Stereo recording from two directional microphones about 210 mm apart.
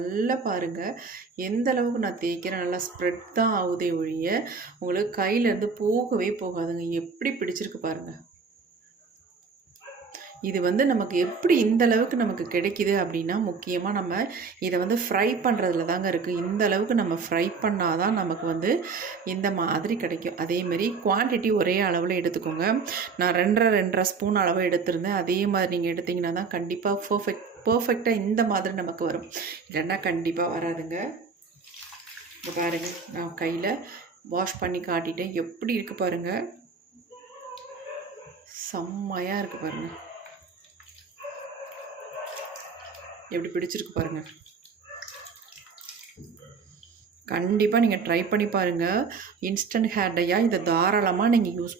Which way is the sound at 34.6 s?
45° right (ahead or behind).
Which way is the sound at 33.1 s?
45° right (ahead or behind).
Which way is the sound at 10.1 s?
45° right (ahead or behind).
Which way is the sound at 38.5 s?
45° right (ahead or behind).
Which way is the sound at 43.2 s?
45° right (ahead or behind).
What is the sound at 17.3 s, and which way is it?
A woman's voice, 45° right (ahead or behind).